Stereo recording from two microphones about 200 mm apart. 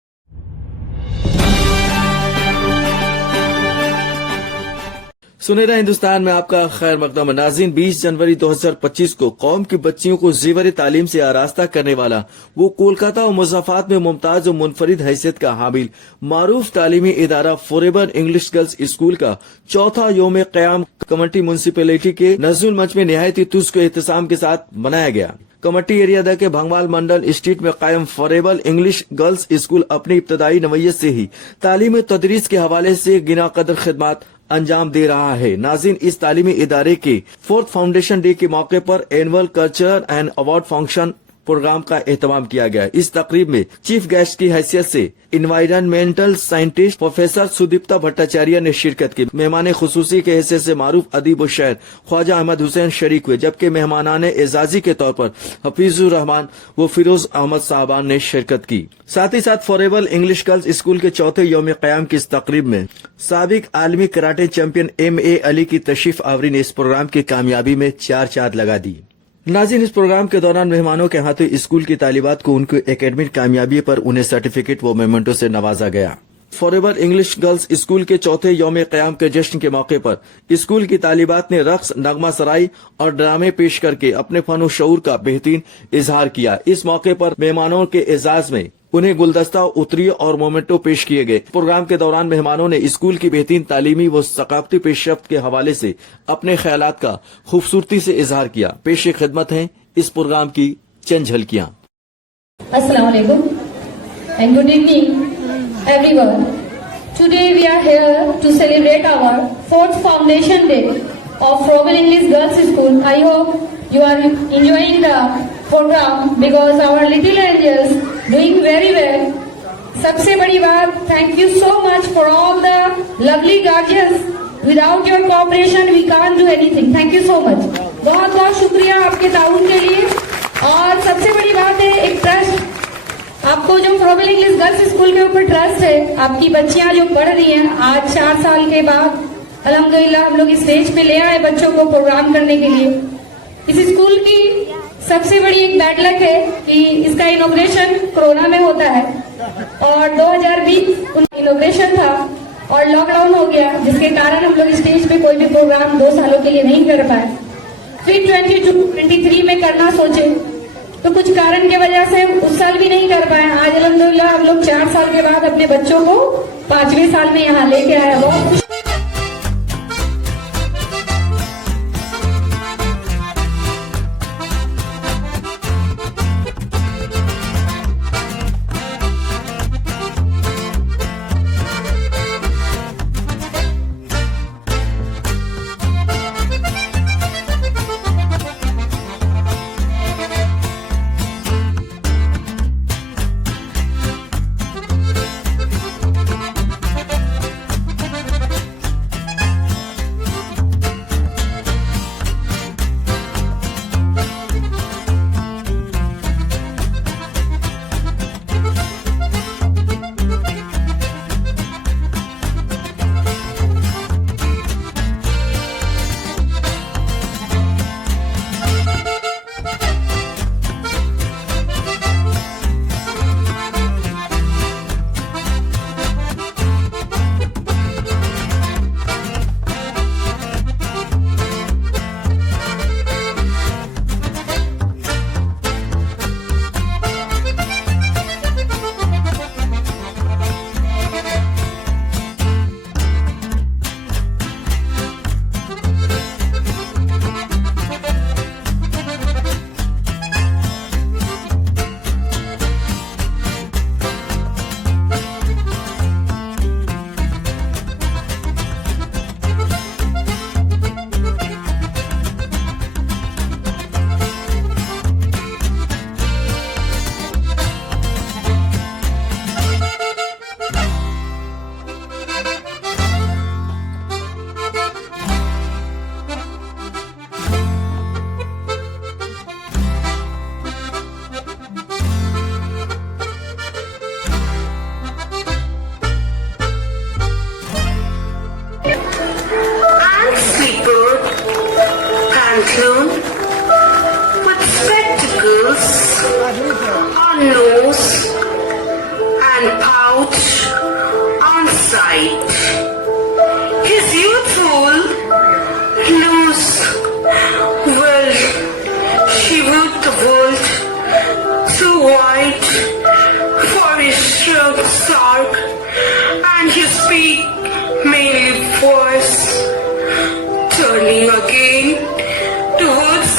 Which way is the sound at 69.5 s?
45° left (ahead or behind).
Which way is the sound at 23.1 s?
40° left (ahead or behind).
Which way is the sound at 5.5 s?
45° left (ahead or behind).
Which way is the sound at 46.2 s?
45° left (ahead or behind).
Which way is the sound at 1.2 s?
Centre (ahead or behind).